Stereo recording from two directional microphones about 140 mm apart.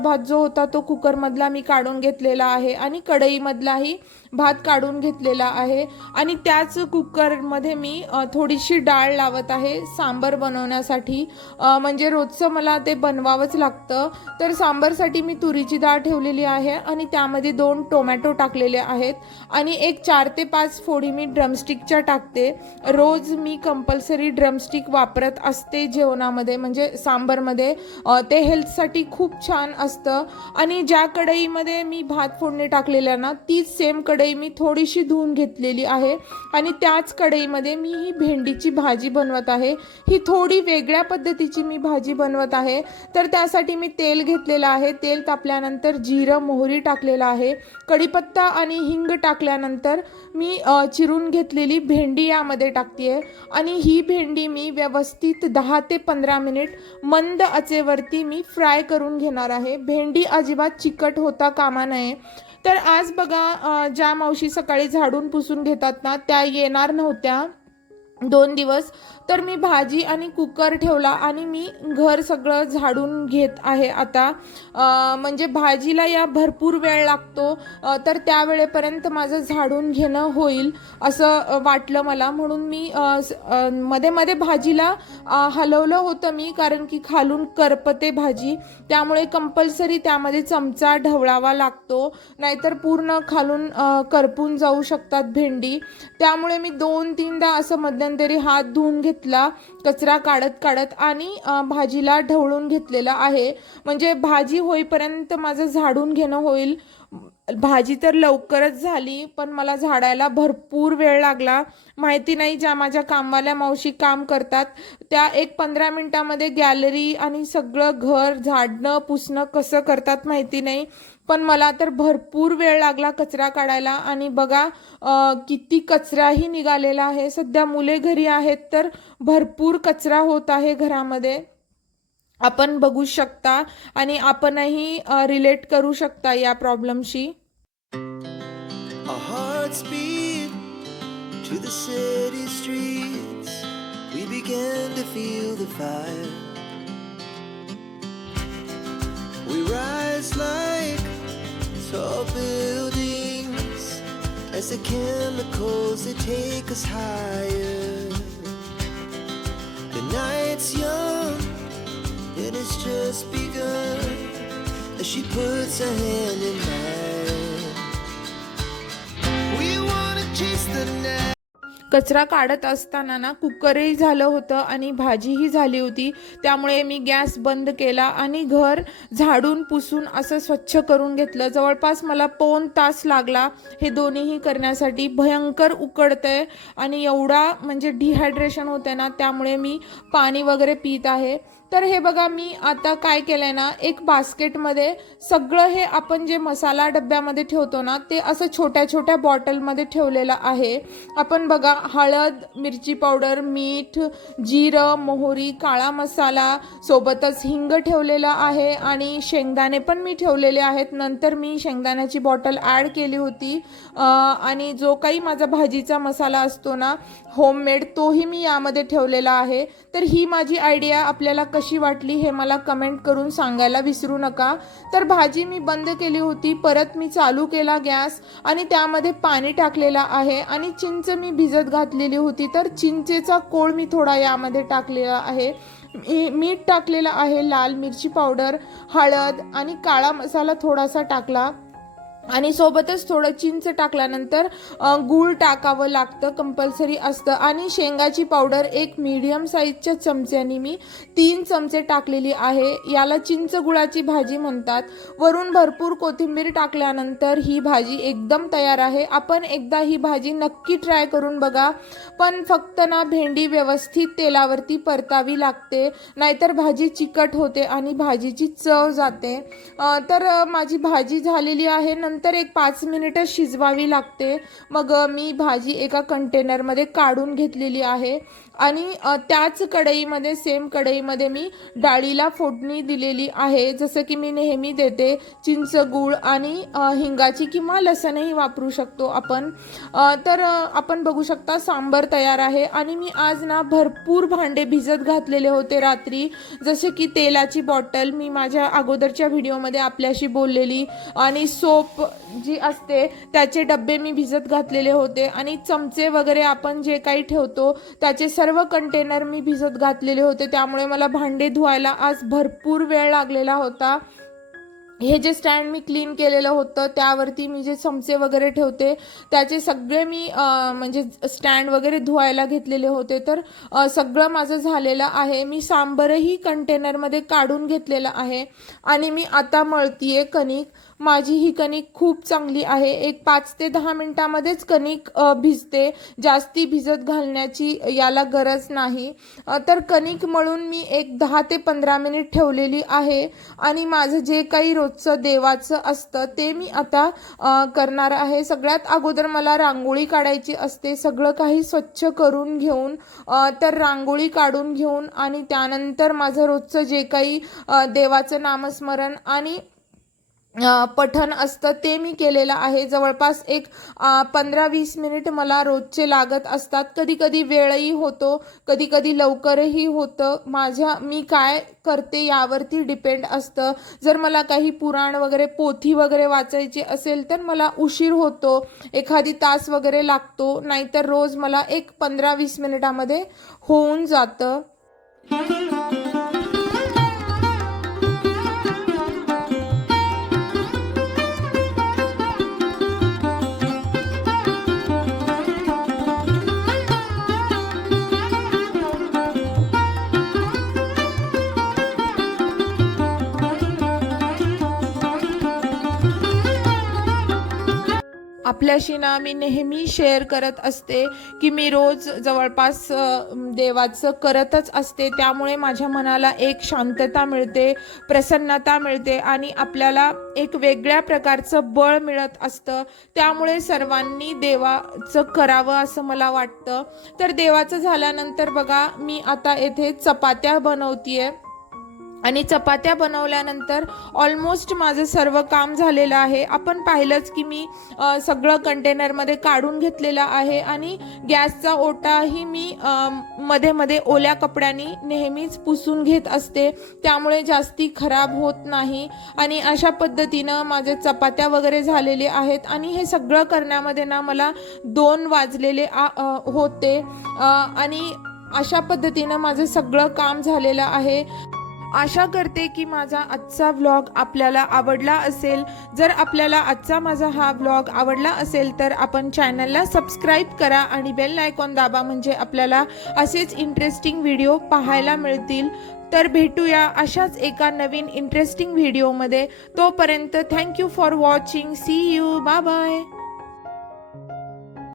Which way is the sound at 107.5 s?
45° left (ahead or behind).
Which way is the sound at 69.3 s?
35° left (ahead or behind).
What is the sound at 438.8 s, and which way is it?
A woman's voice, 45° left (ahead or behind).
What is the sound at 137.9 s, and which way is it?
Music, centre (ahead or behind).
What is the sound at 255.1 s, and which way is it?
A woman's voice, 20° left (ahead or behind).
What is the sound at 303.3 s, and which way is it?
A woman's voice, 45° left (ahead or behind).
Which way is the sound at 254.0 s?
35° left (ahead or behind).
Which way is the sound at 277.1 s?
35° left (ahead or behind).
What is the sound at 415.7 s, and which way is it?
Speech, 50° left (ahead or behind).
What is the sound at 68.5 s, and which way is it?
A woman's voice, 35° left (ahead or behind).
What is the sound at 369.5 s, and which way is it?
A woman's voice, 35° left (ahead or behind).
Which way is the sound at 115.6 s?
35° left (ahead or behind).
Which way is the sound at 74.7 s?
30° left (ahead or behind).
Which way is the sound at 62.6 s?
45° left (ahead or behind).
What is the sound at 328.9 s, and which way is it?
A woman's voice, 25° left (ahead or behind).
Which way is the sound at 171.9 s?
65° left (ahead or behind).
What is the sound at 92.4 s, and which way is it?
A woman's voice, 30° left (ahead or behind).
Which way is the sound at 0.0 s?
35° left (ahead or behind).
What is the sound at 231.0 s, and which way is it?
A woman's voice, 30° left (ahead or behind).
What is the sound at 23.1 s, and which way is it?
Speech, 40° left (ahead or behind).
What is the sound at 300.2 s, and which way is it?
A woman's voice, 35° left (ahead or behind).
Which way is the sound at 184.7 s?
45° left (ahead or behind).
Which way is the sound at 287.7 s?
45° left (ahead or behind).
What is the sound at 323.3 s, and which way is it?
A woman's voice, 35° left (ahead or behind).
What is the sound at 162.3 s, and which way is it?
Music, centre (ahead or behind).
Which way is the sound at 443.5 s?
60° left (ahead or behind).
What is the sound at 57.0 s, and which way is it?
A woman's voice, 20° left (ahead or behind).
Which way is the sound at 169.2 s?
Centre (ahead or behind).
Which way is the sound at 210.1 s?
30° left (ahead or behind).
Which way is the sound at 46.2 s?
30° left (ahead or behind).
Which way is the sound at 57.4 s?
40° left (ahead or behind).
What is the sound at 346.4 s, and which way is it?
Speech, 25° left (ahead or behind).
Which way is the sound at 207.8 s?
30° left (ahead or behind).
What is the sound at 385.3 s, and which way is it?
Sitar, centre (ahead or behind).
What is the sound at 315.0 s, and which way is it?
A woman's voice, 35° left (ahead or behind).